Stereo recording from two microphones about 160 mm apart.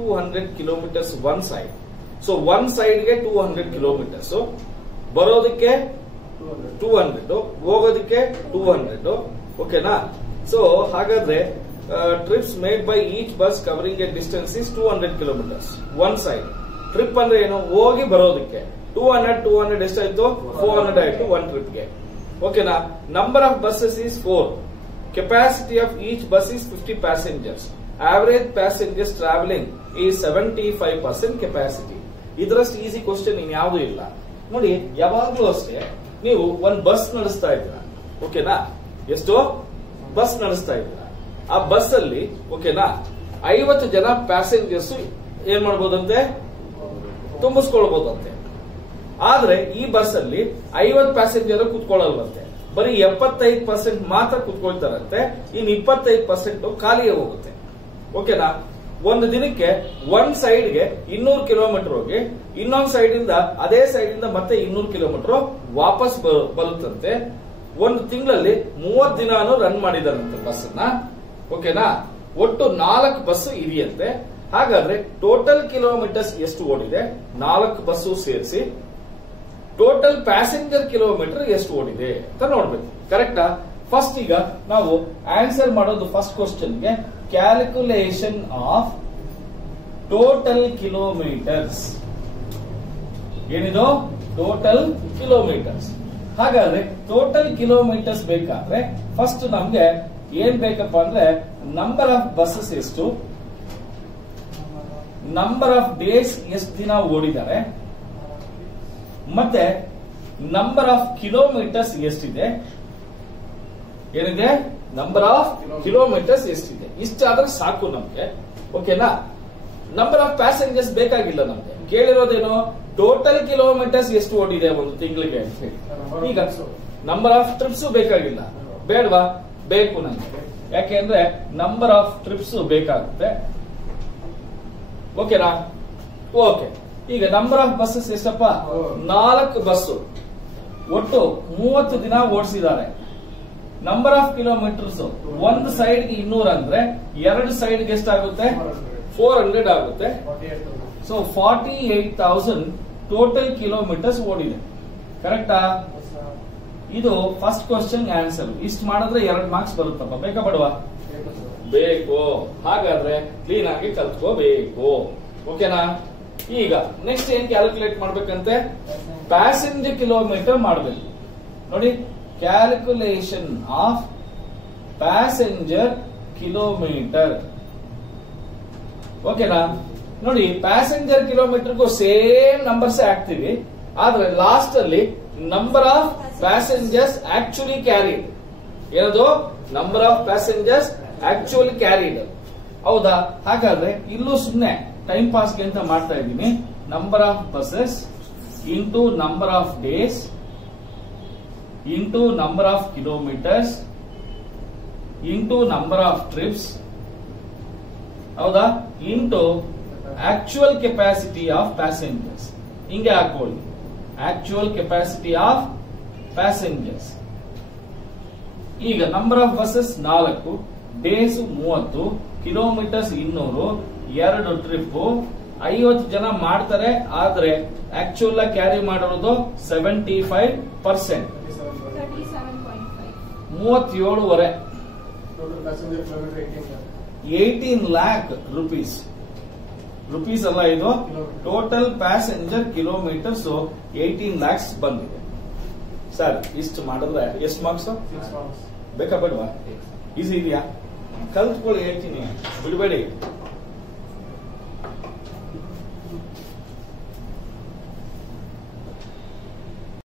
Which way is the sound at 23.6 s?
10° left (ahead or behind).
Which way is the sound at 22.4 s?
10° left (ahead or behind).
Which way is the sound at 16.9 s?
15° left (ahead or behind).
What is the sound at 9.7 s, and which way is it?
Speech, 15° left (ahead or behind).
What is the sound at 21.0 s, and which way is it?
A man's voice, 20° left (ahead or behind).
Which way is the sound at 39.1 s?
10° left (ahead or behind).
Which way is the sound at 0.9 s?
10° left (ahead or behind).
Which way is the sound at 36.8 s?
20° left (ahead or behind).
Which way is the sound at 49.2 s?
15° left (ahead or behind).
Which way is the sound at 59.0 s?
10° left (ahead or behind).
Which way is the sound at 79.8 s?
10° left (ahead or behind).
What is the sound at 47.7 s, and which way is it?
A man's voice, 15° left (ahead or behind).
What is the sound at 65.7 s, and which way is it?
A man's voice, 15° left (ahead or behind).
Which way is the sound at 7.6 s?
20° left (ahead or behind).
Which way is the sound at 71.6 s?
10° left (ahead or behind).